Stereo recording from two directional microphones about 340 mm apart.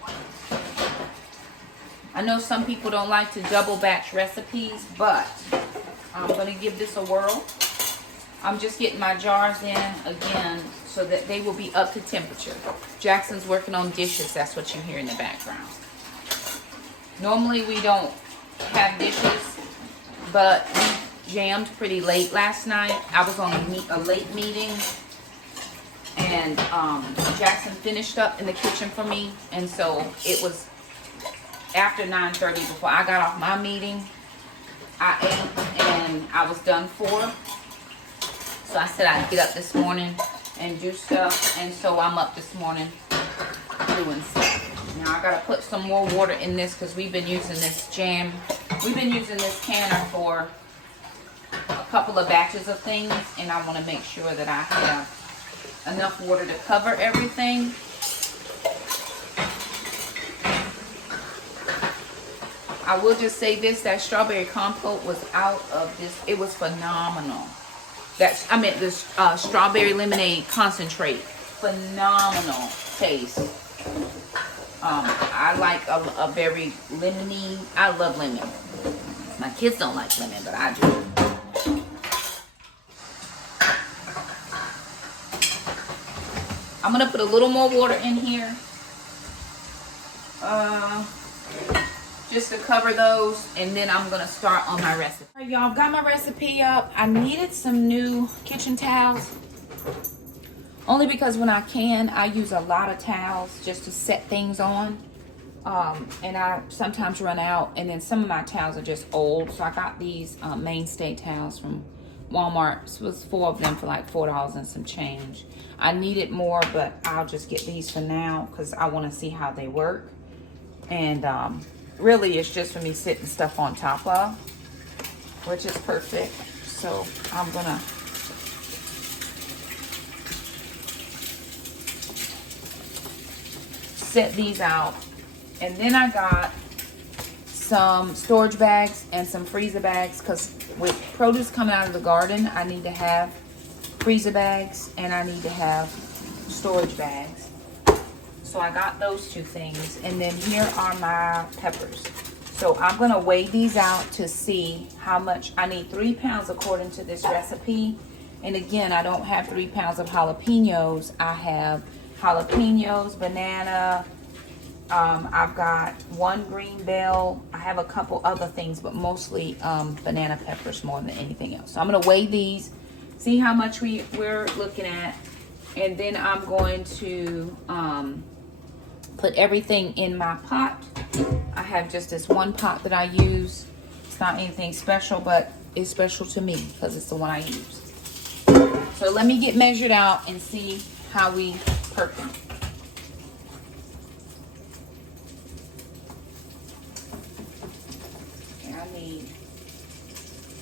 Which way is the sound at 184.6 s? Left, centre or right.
Centre.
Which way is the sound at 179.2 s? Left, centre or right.
Centre.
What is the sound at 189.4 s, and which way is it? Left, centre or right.
A woman's voice, centre.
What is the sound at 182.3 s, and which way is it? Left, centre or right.
A woman's voice, centre.